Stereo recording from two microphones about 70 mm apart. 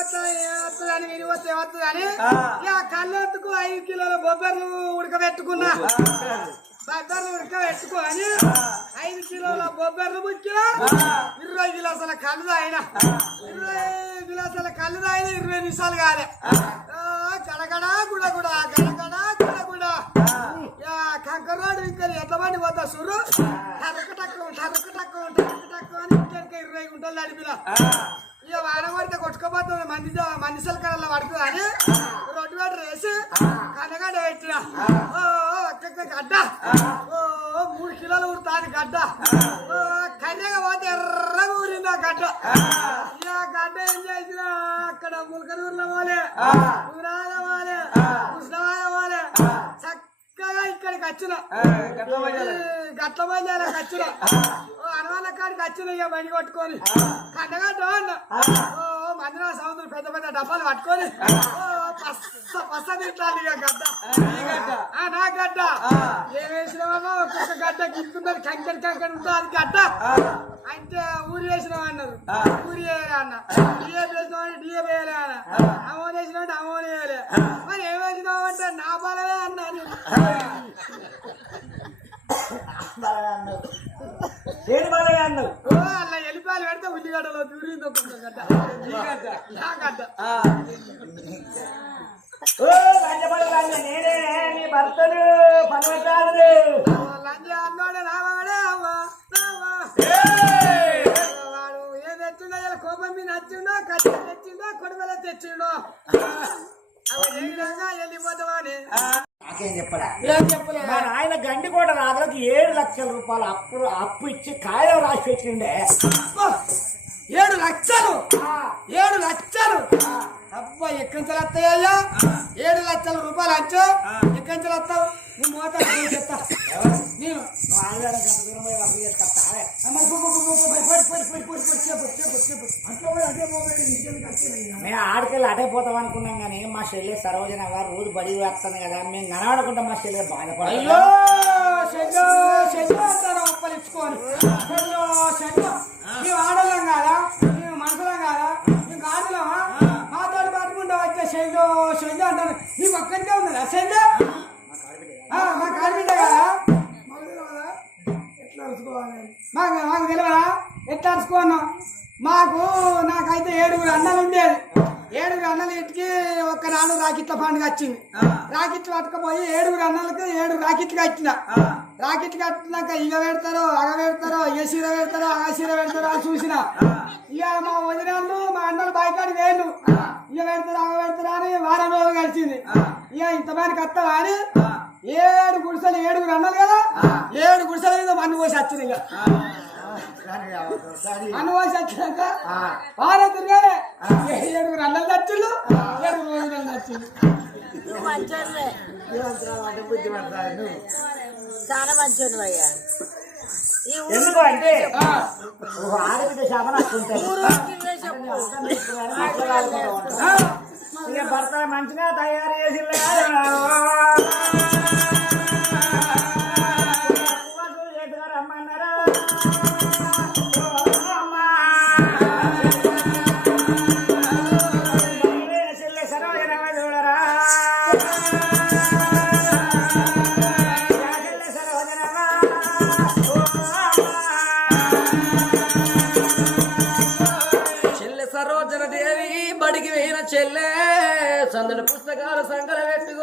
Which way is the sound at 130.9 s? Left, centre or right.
Centre.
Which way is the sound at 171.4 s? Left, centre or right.
Centre.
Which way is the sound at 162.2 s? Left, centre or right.
Centre.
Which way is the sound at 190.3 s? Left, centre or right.
Left.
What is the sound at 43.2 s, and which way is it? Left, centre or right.
A child's voice, centre.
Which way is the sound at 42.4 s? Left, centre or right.
Centre.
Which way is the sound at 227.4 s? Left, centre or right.
Left.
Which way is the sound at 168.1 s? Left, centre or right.
Centre.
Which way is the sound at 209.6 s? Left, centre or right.
Centre.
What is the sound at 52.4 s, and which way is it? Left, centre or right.
Speech, centre.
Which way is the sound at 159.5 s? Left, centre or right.
Centre.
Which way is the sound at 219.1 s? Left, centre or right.
Centre.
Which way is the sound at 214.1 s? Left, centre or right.
Centre.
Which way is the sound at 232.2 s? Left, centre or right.
Left.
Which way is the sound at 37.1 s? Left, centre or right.
Centre.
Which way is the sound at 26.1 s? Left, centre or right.
Left.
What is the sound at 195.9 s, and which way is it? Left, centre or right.
A man's voice, centre.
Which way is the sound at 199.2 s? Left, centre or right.
Left.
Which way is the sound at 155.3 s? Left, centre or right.
Centre.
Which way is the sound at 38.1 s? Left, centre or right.
Centre.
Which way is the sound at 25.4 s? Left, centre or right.
Left.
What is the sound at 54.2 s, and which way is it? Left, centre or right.
Speech, centre.